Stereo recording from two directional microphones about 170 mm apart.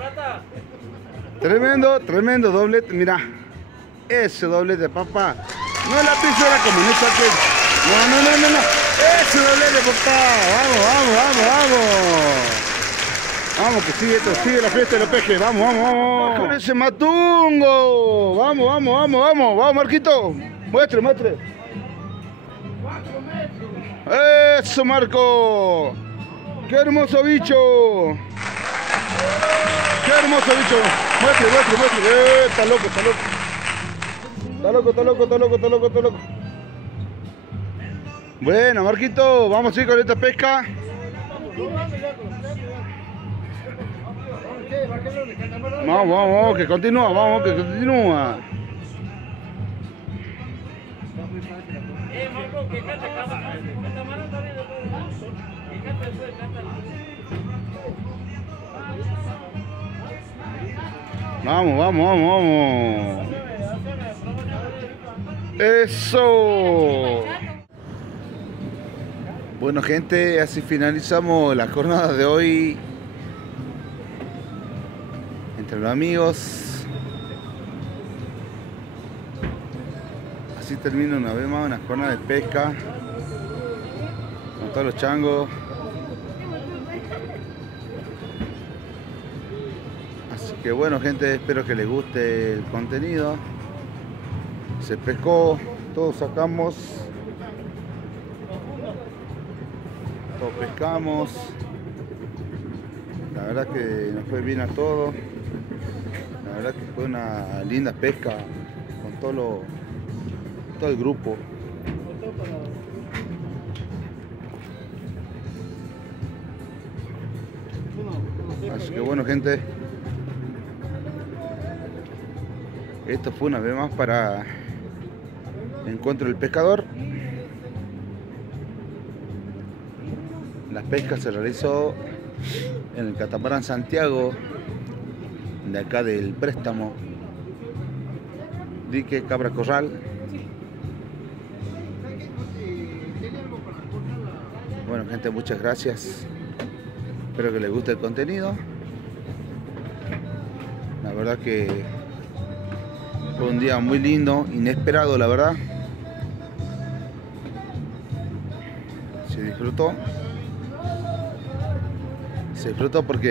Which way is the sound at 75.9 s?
10° right (ahead or behind).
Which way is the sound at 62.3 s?
15° right (ahead or behind).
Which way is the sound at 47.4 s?
40° right (ahead or behind).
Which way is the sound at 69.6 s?
35° right (ahead or behind).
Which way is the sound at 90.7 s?
30° right (ahead or behind).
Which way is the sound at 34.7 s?
35° right (ahead or behind).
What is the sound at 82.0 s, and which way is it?
Speech, 15° right (ahead or behind).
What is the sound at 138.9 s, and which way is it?
A man's voice, 5° right (ahead or behind).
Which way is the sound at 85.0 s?
30° right (ahead or behind).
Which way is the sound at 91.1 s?
10° right (ahead or behind).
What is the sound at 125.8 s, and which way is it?
A man's voice, 5° right (ahead or behind).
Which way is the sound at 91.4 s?
25° right (ahead or behind).